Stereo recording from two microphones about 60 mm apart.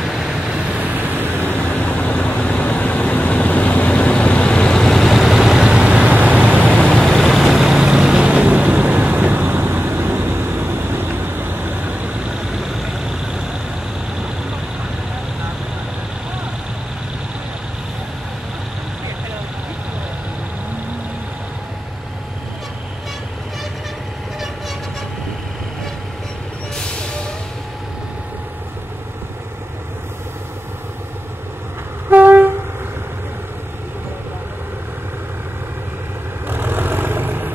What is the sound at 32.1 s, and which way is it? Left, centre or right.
Train, right.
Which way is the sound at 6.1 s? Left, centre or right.
Right.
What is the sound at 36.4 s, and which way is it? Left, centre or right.
Vehicle, right.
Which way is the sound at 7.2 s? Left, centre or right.
Centre.